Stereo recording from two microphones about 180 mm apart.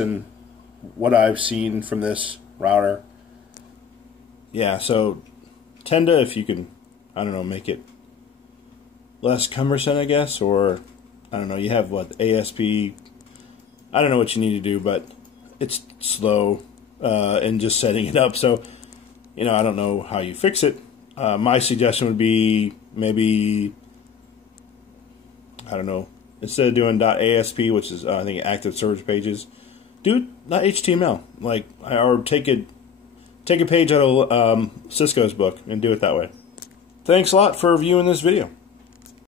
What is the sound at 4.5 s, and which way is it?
Speech, 35° left (ahead or behind).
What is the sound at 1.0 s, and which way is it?
Speech, 5° right (ahead or behind).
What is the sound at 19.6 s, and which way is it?
Speech, 35° left (ahead or behind).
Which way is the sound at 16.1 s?
35° left (ahead or behind).